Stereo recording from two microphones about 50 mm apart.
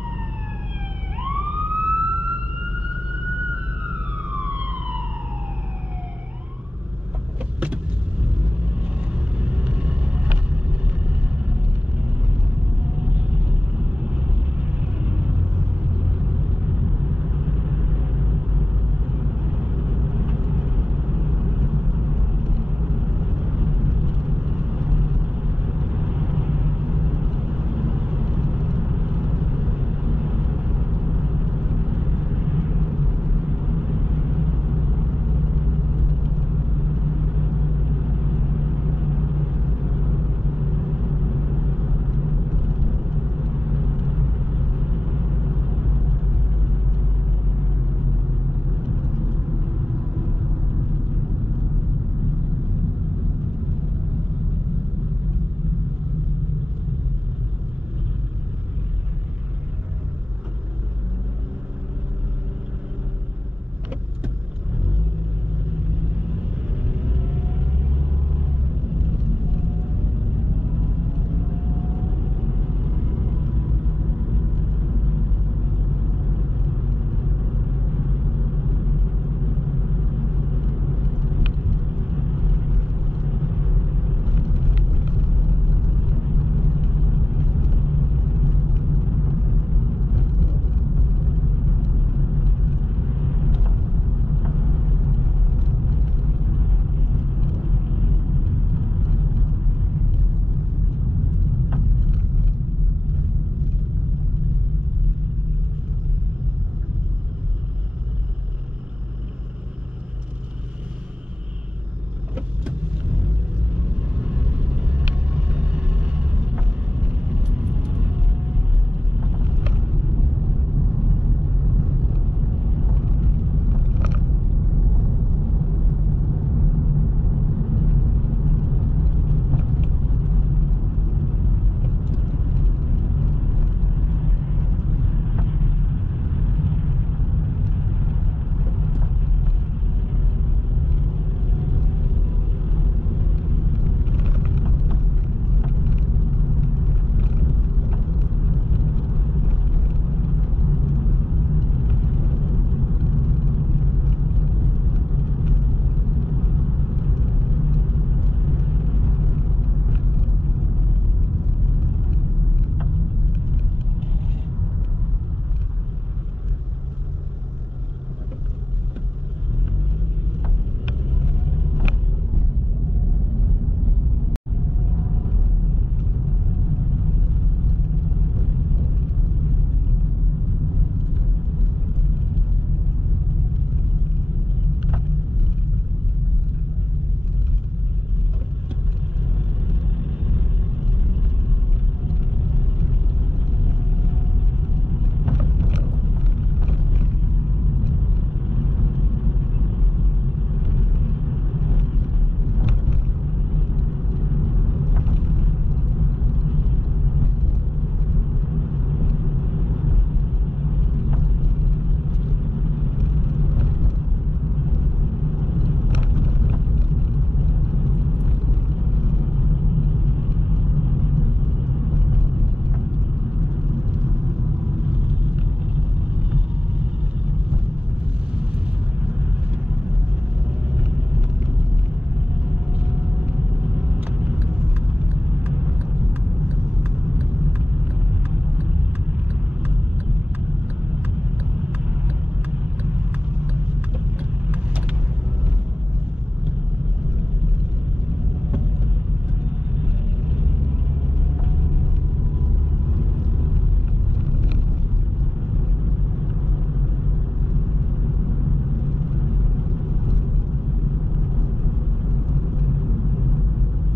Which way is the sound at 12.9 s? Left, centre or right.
Right.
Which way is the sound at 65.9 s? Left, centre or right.
Right.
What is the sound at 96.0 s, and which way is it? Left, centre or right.
Vehicle, right.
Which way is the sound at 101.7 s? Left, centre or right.
Right.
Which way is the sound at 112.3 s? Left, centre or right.
Right.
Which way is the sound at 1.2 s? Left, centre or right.
Right.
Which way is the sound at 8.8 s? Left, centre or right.
Right.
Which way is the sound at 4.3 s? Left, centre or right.
Right.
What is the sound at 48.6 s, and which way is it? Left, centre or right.
Vehicle, right.